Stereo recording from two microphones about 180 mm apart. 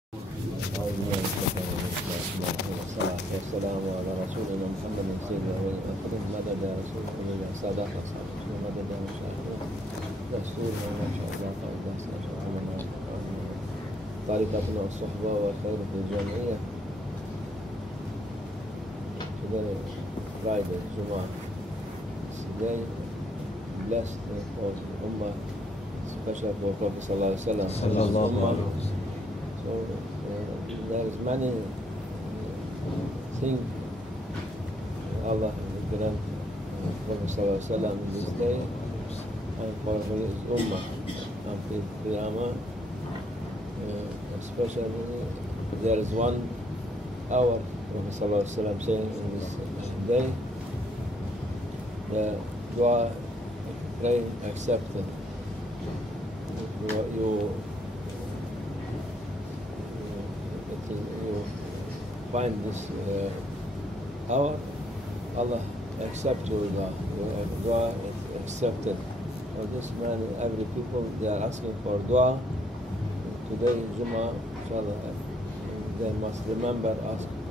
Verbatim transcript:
والسلام على رسولنا محمد سيدنا الأكرم مدد رسولكم إلى سادات أصحابكم مدد مشاهدين رسولنا ما شاء الله تعالى سأشعرنا طريقتنا الصحبة والخير في الجمعية today Friday Jumu'ah today blessed for the Ummah especially for Prophet Sallallahu Alaihi Wasallam. So uh, there is many things Allah grant Prophet Sallallahu Alaihi Wasallam in this day and for his Ummah and his Qiyamah. Uh, especially there is one hour Prophet Sallallahu Alaihi Wasallam saying in this day the dua pray accepted. You, you, you, you find this uh, hour, Allah accept your dua. Your dua is accepted. For this man, every people they are asking for dua. Today, Jummah, inshallah, they must remember asking.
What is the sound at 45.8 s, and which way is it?
Speech, 40° right (ahead or behind).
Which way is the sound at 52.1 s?
40° right (ahead or behind).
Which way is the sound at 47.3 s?
40° right (ahead or behind).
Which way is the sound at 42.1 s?
40° right (ahead or behind).